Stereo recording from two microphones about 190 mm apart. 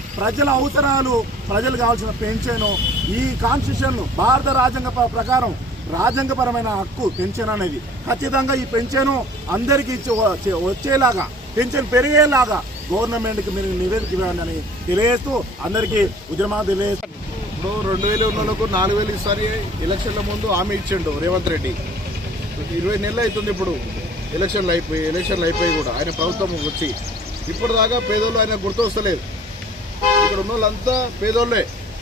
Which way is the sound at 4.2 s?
15° right (ahead or behind).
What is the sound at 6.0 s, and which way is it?
A man's voice, 15° right (ahead or behind).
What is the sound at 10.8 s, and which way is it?
A man's voice, 15° right (ahead or behind).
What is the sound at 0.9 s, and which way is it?
A man's voice, 15° right (ahead or behind).